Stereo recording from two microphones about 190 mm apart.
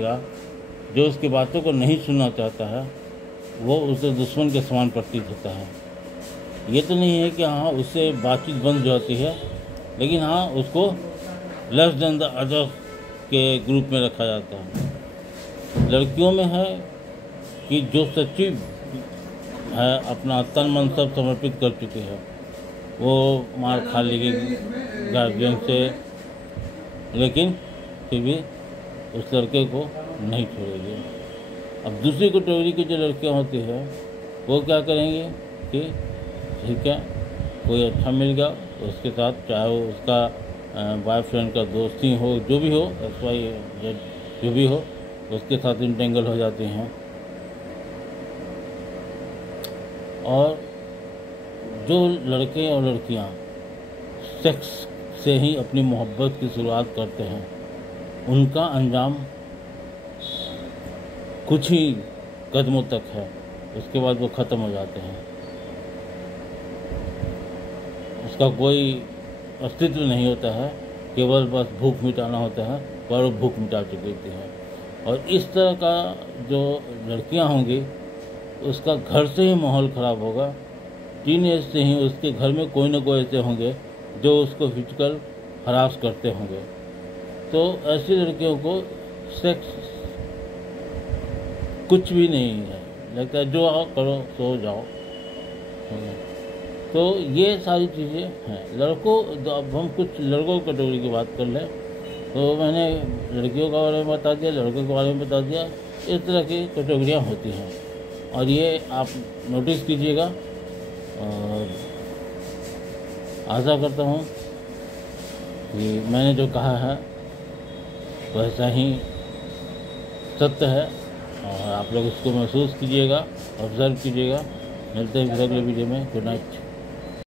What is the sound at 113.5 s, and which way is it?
Speech, 25° left (ahead or behind).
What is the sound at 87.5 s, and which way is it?
Speech, 25° left (ahead or behind).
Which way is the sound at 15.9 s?
5° left (ahead or behind).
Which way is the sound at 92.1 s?
25° left (ahead or behind).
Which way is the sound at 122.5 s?
25° left (ahead or behind).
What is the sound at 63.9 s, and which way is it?
A man's voice, 20° left (ahead or behind).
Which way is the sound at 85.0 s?
25° left (ahead or behind).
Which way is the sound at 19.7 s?
5° left (ahead or behind).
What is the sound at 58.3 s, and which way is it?
A man's voice, 25° left (ahead or behind).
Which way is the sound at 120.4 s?
25° left (ahead or behind).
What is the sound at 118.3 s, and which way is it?
Speech, 25° left (ahead or behind).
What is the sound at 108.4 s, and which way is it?
Speech, 25° left (ahead or behind).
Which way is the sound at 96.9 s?
25° left (ahead or behind).